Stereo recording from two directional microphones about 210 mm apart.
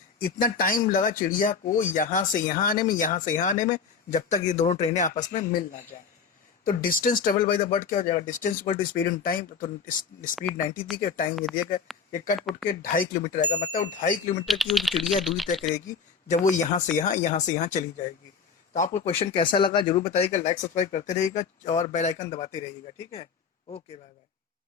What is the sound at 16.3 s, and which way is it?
Speech, 35° left (ahead or behind).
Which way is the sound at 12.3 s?
Centre (ahead or behind).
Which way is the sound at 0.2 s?
45° left (ahead or behind).